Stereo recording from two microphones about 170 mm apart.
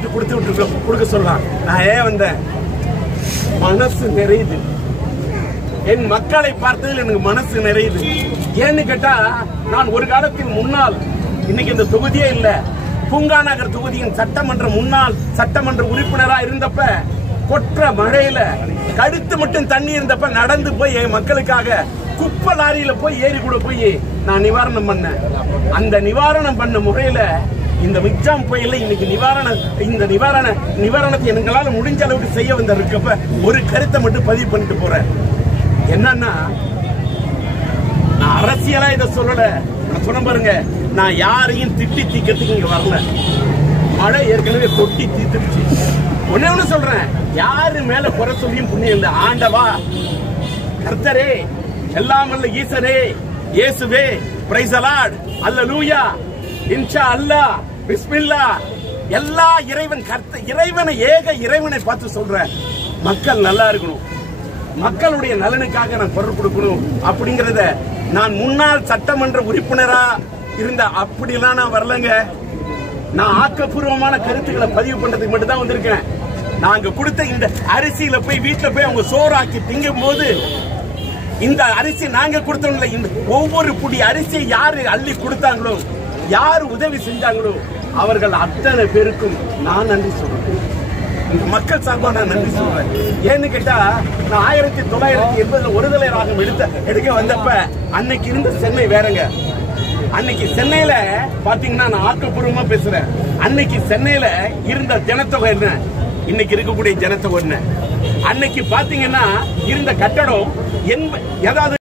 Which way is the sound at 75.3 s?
15° left (ahead or behind).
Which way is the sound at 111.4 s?
10° left (ahead or behind).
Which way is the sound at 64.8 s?
15° left (ahead or behind).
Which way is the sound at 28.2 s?
10° left (ahead or behind).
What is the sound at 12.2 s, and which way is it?
Speech, 15° left (ahead or behind).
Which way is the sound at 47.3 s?
15° left (ahead or behind).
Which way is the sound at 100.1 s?
15° left (ahead or behind).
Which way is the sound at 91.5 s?
15° left (ahead or behind).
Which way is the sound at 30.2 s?
10° left (ahead or behind).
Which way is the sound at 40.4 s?
10° left (ahead or behind).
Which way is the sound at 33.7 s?
15° left (ahead or behind).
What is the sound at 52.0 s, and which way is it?
A man's voice, 10° left (ahead or behind).